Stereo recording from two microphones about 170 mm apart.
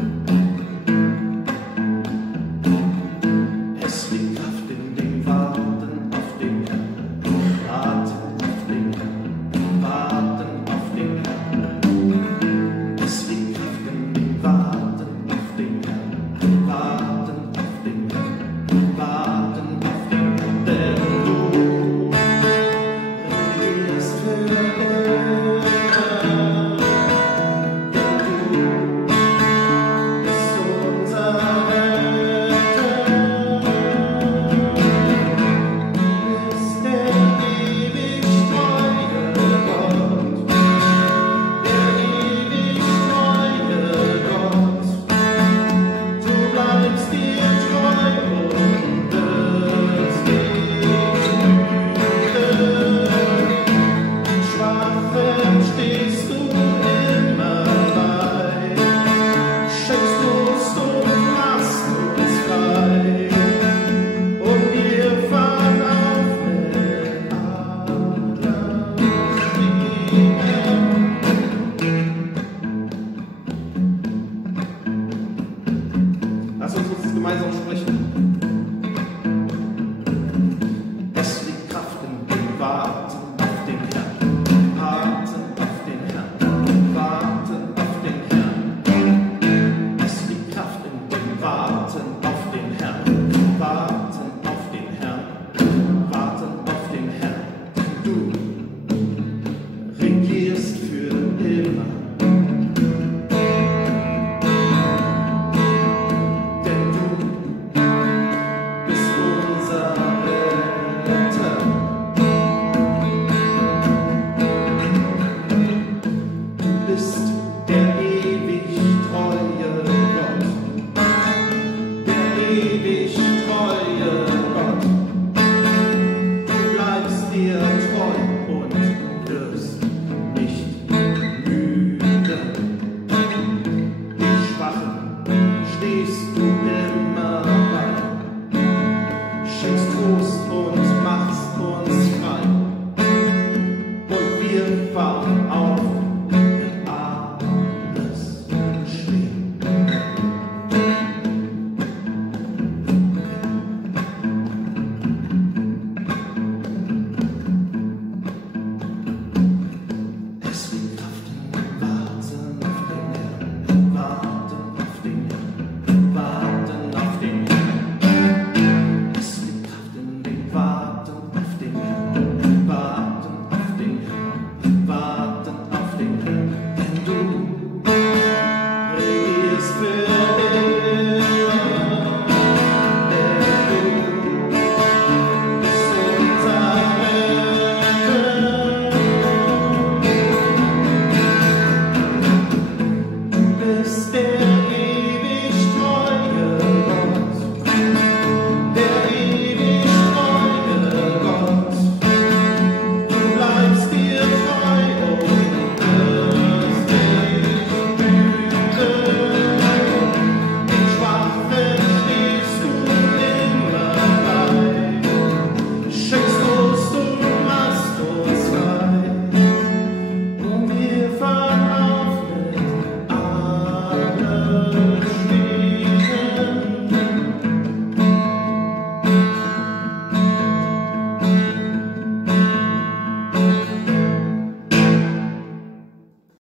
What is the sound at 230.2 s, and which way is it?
Music, 35° left (ahead or behind).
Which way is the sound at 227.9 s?
35° left (ahead or behind).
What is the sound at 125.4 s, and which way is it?
Music, 35° left (ahead or behind).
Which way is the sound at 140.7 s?
35° left (ahead or behind).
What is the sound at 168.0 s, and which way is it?
Music, 35° left (ahead or behind).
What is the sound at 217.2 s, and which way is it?
Music, 35° left (ahead or behind).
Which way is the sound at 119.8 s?
35° left (ahead or behind).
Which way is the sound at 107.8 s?
35° left (ahead or behind).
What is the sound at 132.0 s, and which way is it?
Music, 35° left (ahead or behind).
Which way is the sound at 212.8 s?
35° left (ahead or behind).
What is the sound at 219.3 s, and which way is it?
Music, 35° left (ahead or behind).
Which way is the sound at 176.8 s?
35° left (ahead or behind).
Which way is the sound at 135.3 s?
35° left (ahead or behind).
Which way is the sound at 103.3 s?
35° left (ahead or behind).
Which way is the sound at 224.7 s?
35° left (ahead or behind).